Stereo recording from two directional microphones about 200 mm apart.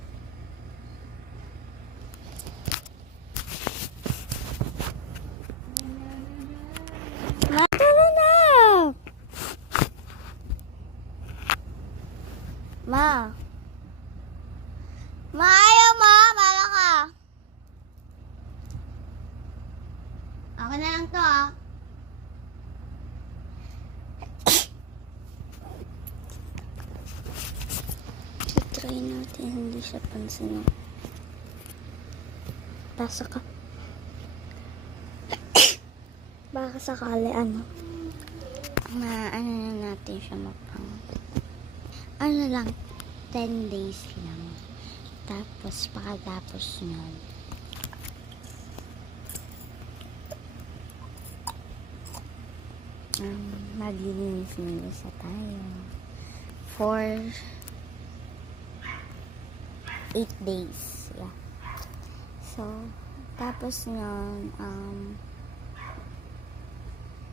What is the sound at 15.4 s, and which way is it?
Child singing, 30° right (ahead or behind).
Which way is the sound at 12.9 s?
20° right (ahead or behind).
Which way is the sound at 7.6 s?
35° left (ahead or behind).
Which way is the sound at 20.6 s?
40° right (ahead or behind).